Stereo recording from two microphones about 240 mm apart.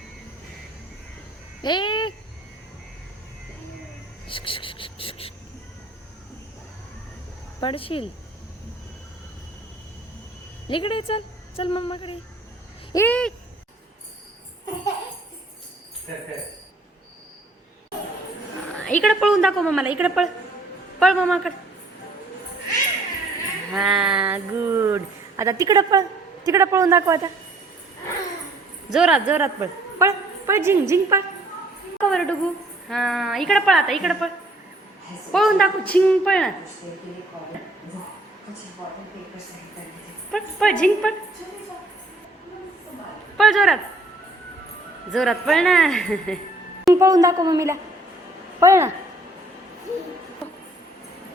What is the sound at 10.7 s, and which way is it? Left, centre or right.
Speech, left.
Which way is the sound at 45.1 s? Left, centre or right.
Centre.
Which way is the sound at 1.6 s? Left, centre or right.
Centre.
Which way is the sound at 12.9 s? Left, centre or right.
Centre.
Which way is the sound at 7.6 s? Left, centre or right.
Left.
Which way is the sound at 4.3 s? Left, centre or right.
Left.